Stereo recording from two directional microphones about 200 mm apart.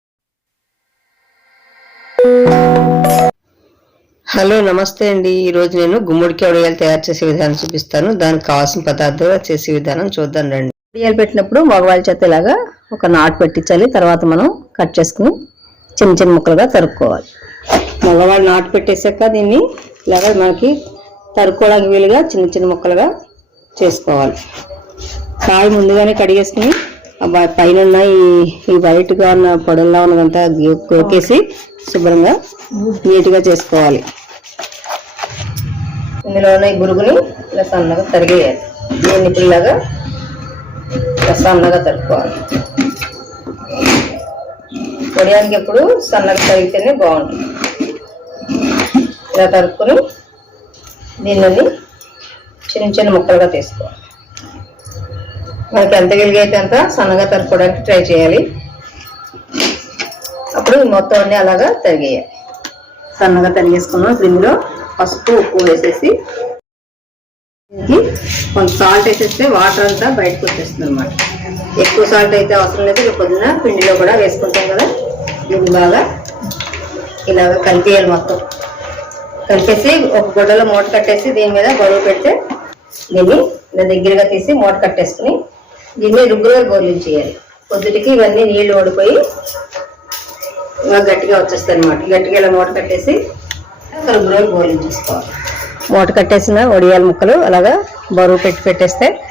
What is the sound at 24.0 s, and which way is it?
A man's voice, 30° right (ahead or behind).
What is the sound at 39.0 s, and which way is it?
Speech, 5° right (ahead or behind).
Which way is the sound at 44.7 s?
10° right (ahead or behind).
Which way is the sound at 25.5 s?
35° right (ahead or behind).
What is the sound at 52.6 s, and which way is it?
A woman's voice, 5° right (ahead or behind).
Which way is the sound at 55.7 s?
5° right (ahead or behind).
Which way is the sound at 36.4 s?
5° right (ahead or behind).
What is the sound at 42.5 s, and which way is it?
Music, 10° right (ahead or behind).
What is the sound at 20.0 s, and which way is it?
Speech, 30° right (ahead or behind).